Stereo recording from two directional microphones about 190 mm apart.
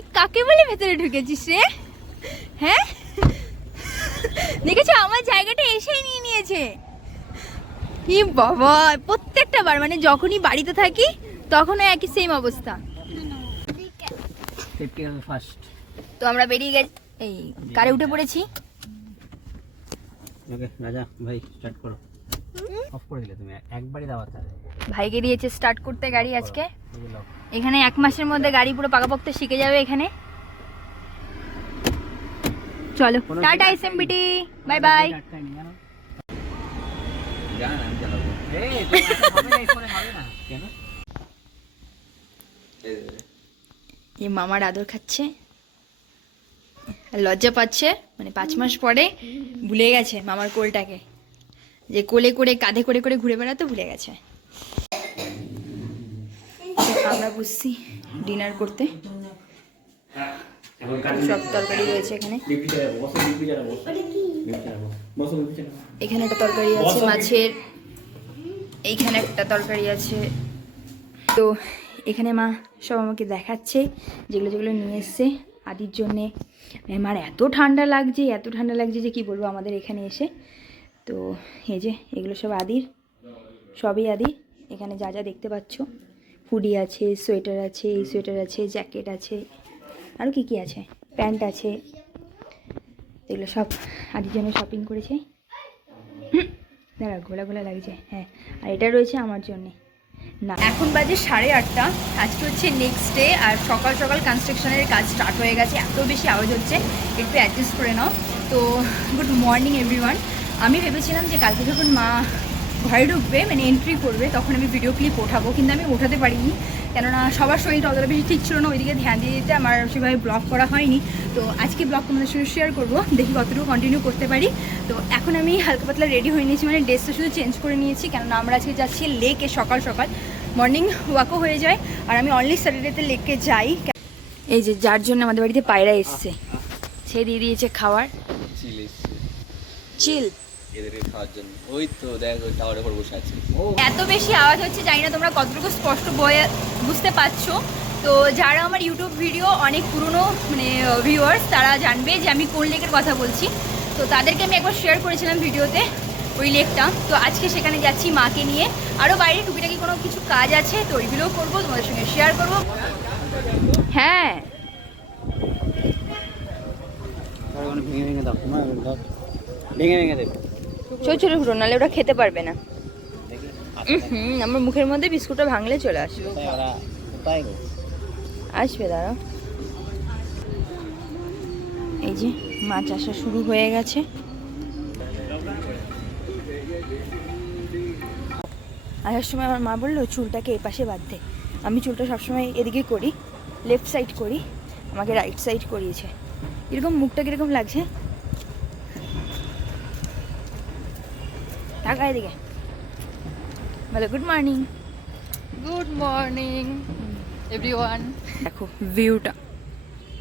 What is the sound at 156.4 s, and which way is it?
A woman's voice, centre (ahead or behind).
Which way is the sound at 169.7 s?
35° right (ahead or behind).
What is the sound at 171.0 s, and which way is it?
Speech, centre (ahead or behind).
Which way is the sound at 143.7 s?
Centre (ahead or behind).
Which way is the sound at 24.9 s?
5° left (ahead or behind).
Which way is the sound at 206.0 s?
15° left (ahead or behind).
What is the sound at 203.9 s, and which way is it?
Speech, 10° right (ahead or behind).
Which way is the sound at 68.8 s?
Centre (ahead or behind).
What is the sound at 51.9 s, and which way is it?
Speech, 30° right (ahead or behind).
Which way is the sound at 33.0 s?
10° left (ahead or behind).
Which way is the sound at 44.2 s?
25° right (ahead or behind).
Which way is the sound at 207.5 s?
20° left (ahead or behind).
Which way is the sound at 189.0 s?
5° right (ahead or behind).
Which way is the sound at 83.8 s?
5° left (ahead or behind).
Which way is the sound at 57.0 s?
10° right (ahead or behind).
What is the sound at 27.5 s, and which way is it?
Speech, 5° left (ahead or behind).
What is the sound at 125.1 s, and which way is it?
Speech, centre (ahead or behind).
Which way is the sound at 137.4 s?
25° right (ahead or behind).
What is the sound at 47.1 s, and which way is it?
A woman's voice, 25° right (ahead or behind).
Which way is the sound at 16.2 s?
15° left (ahead or behind).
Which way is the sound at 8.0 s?
Centre (ahead or behind).